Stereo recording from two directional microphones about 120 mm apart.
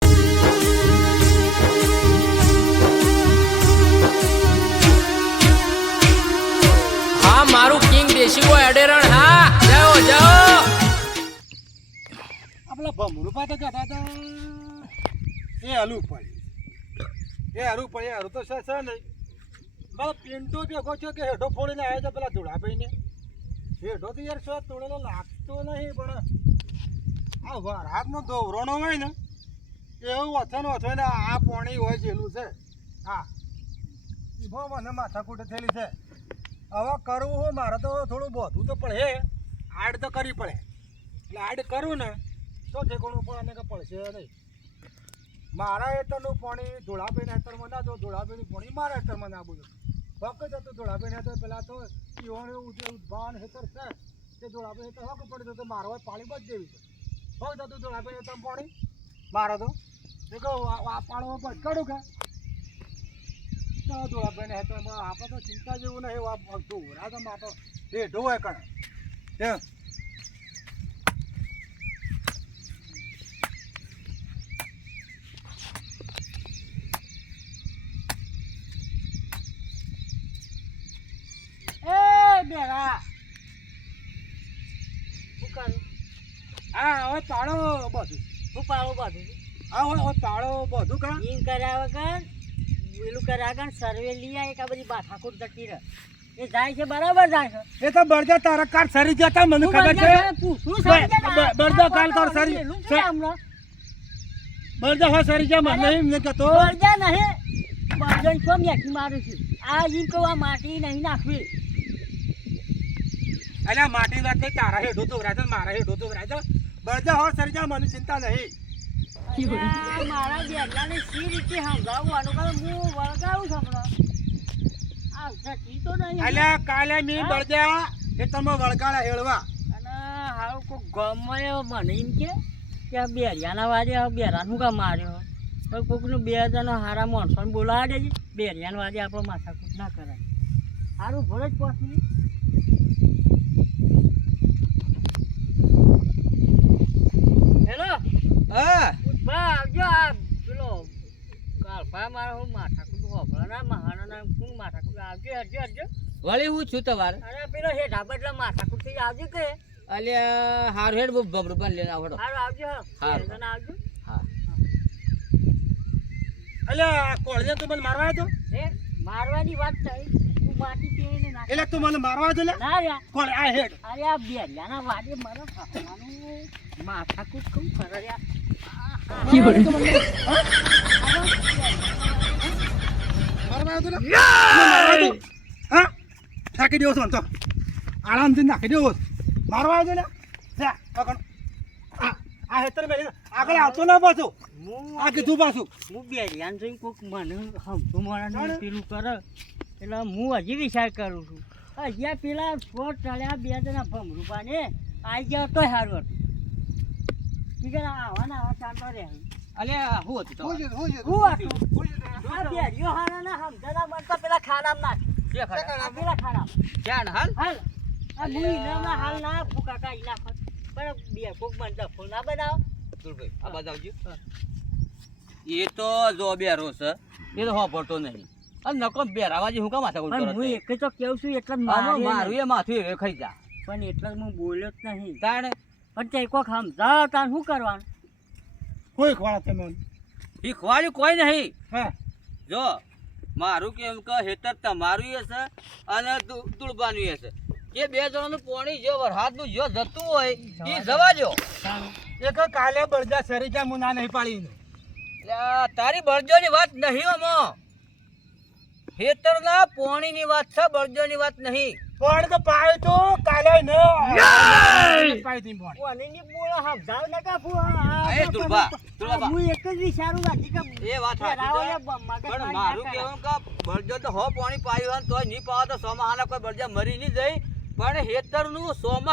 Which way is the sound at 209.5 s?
50° right (ahead or behind).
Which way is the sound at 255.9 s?
5° left (ahead or behind).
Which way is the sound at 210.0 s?
25° right (ahead or behind).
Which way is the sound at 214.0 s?
15° left (ahead or behind).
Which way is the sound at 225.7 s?
5° right (ahead or behind).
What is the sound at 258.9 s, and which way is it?
A man's voice, 5° left (ahead or behind).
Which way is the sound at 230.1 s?
15° left (ahead or behind).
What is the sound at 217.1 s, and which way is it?
Speech, 5° right (ahead or behind).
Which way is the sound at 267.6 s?
10° left (ahead or behind).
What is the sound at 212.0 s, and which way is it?
Speech, centre (ahead or behind).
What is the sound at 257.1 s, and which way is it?
Speech, 10° left (ahead or behind).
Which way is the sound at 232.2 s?
5° left (ahead or behind).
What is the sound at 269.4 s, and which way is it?
A man's voice, 15° left (ahead or behind).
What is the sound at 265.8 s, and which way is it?
Speech, 25° left (ahead or behind).